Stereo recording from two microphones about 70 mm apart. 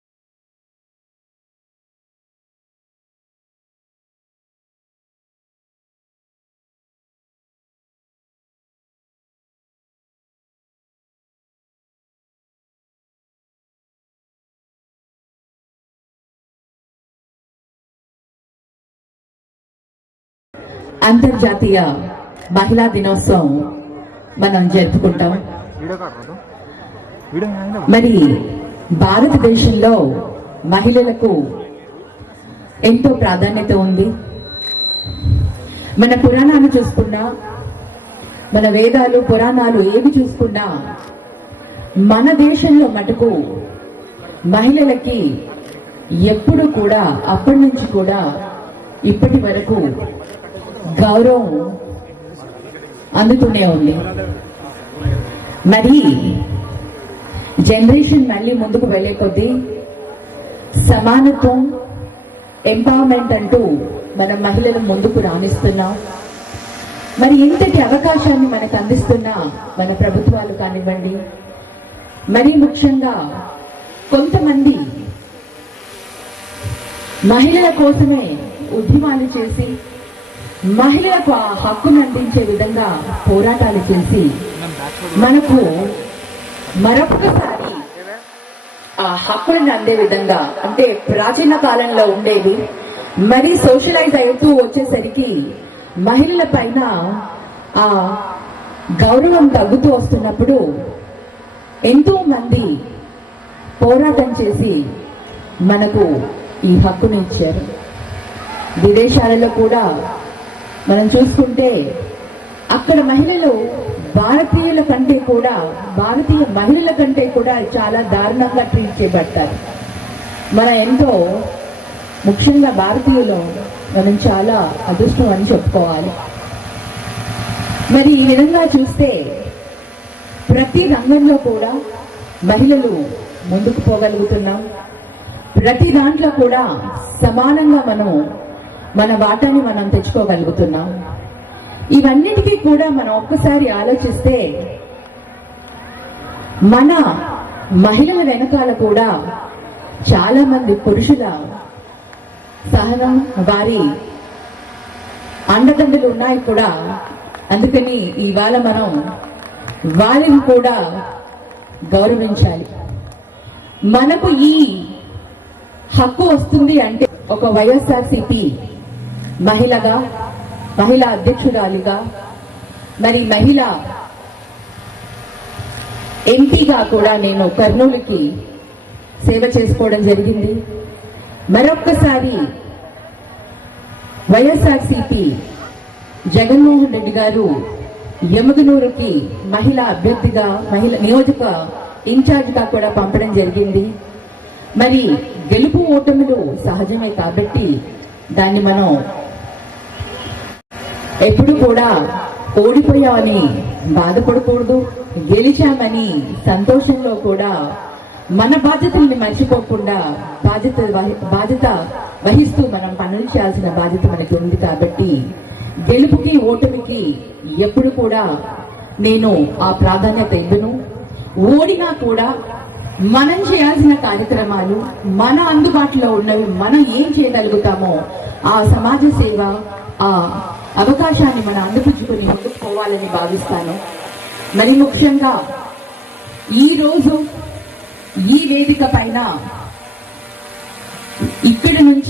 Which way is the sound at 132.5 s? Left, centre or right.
Left.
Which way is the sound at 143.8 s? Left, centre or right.
Left.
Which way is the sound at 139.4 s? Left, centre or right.
Left.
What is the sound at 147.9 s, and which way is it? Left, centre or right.
Speech, left.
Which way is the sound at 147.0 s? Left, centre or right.
Left.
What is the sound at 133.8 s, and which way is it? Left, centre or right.
A man's voice, left.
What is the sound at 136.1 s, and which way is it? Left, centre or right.
A man's voice, left.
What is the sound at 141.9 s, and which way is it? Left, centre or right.
Speech, left.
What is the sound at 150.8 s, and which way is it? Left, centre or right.
A man's voice, left.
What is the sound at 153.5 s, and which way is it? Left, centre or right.
A woman's voice, right.